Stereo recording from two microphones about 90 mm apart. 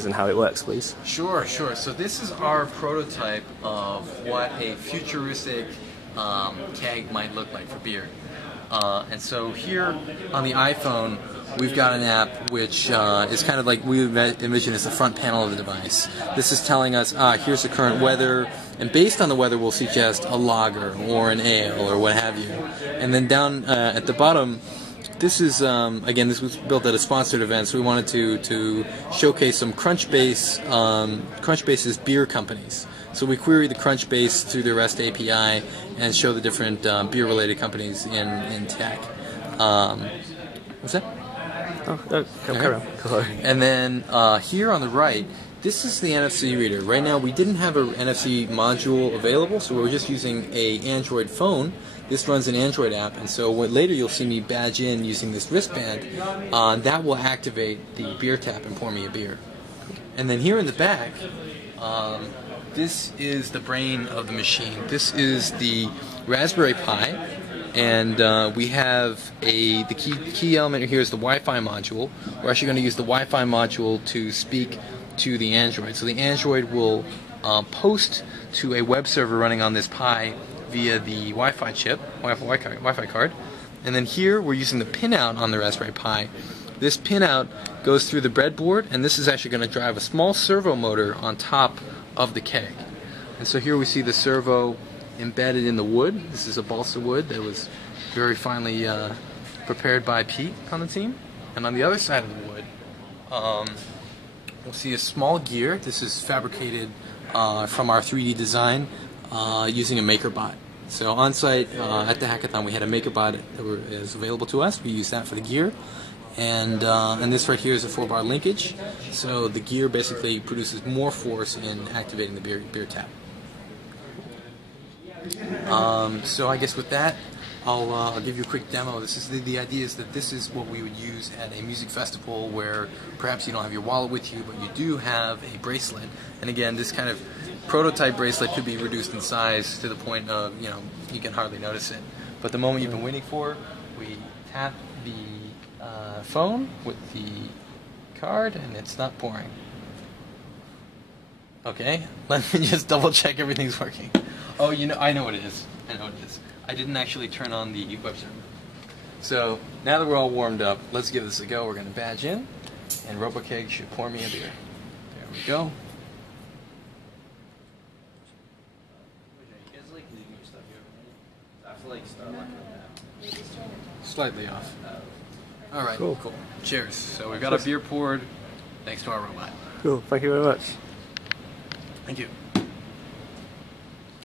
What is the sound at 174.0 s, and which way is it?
A man's voice, 55° right (ahead or behind).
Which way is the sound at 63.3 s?
25° right (ahead or behind).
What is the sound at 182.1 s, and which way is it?
Speech, 20° right (ahead or behind).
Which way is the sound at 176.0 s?
30° right (ahead or behind).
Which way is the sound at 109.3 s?
85° right.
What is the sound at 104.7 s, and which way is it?
Speech, 30° right (ahead or behind).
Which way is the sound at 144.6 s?
25° right (ahead or behind).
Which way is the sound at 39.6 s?
65° right (ahead or behind).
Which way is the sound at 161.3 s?
45° right (ahead or behind).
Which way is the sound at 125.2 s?
55° right (ahead or behind).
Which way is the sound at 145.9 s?
35° right (ahead or behind).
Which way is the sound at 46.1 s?
70° right (ahead or behind).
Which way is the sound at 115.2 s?
80° right.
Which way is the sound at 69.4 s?
20° left (ahead or behind).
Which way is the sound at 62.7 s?
40° right (ahead or behind).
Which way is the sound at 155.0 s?
15° right (ahead or behind).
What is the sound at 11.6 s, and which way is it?
A man's voice, 55° right (ahead or behind).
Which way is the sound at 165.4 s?
40° right (ahead or behind).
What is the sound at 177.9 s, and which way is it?
Speech, 5° right (ahead or behind).